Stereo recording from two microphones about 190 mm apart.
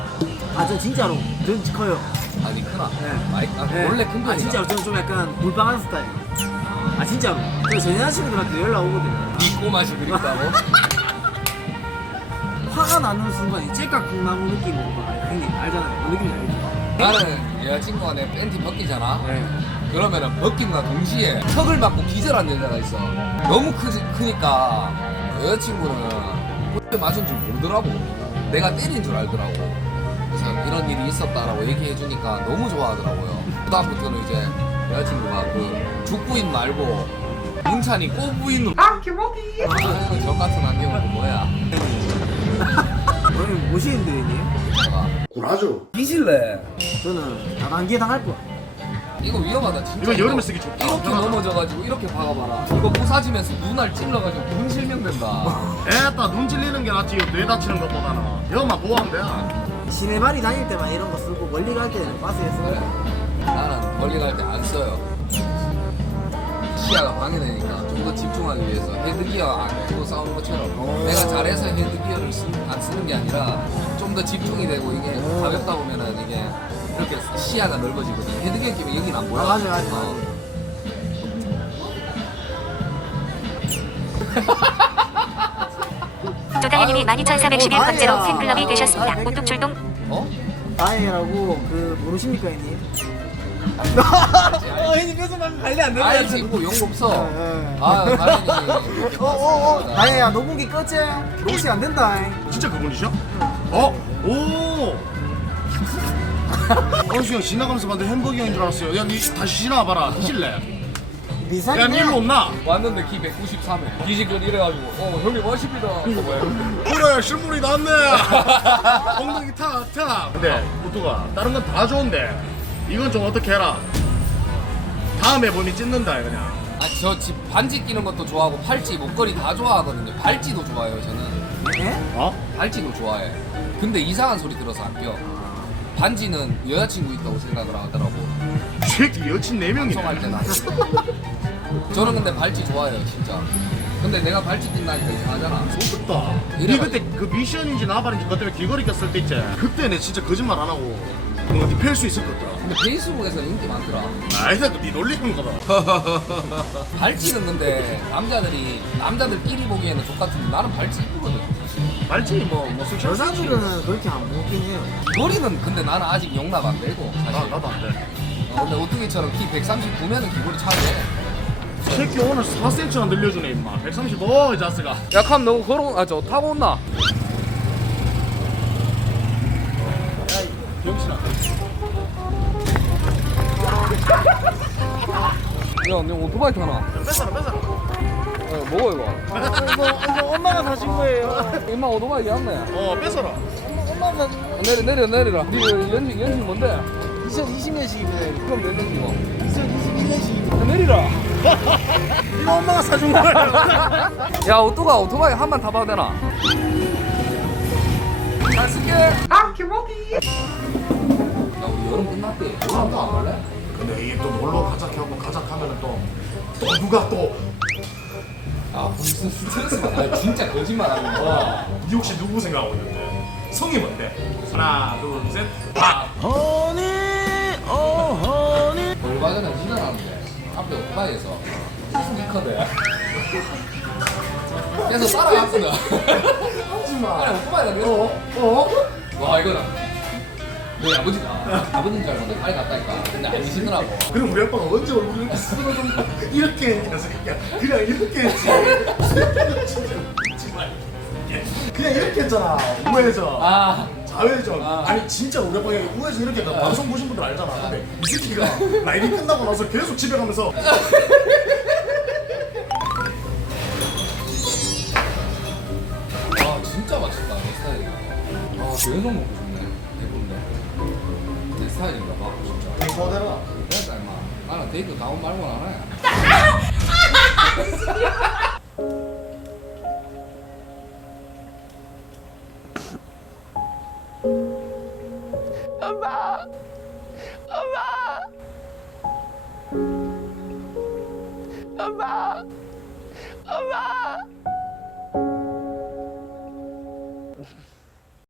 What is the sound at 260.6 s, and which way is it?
Laughter, 25° right (ahead or behind).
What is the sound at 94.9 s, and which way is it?
Speech, 30° left (ahead or behind).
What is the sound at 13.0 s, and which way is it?
Speech, 10° left (ahead or behind).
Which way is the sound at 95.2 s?
10° left (ahead or behind).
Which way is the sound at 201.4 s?
40° left (ahead or behind).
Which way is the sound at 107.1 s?
Centre (ahead or behind).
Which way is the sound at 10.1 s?
15° left (ahead or behind).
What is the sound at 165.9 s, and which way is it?
Speech, 20° right (ahead or behind).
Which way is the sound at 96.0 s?
25° right (ahead or behind).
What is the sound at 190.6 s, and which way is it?
Speech, 5° left (ahead or behind).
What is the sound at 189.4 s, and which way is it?
Snicker, centre (ahead or behind).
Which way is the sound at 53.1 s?
25° right (ahead or behind).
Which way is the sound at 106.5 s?
20° left (ahead or behind).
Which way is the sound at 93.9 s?
15° left (ahead or behind).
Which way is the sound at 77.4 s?
20° right (ahead or behind).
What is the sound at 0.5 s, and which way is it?
Speech, 5° left (ahead or behind).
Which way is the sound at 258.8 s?
15° left (ahead or behind).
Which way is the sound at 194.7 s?
20° right (ahead or behind).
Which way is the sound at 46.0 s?
5° left (ahead or behind).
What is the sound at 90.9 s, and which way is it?
Speech, 15° left (ahead or behind).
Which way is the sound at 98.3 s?
15° left (ahead or behind).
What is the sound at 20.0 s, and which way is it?
Speech, 25° right (ahead or behind).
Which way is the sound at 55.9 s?
5° right (ahead or behind).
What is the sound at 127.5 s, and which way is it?
Speech, 25° right (ahead or behind).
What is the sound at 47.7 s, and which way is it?
Speech, 15° left (ahead or behind).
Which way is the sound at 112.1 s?
5° right (ahead or behind).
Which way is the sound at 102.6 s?
Centre (ahead or behind).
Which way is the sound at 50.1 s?
Centre (ahead or behind).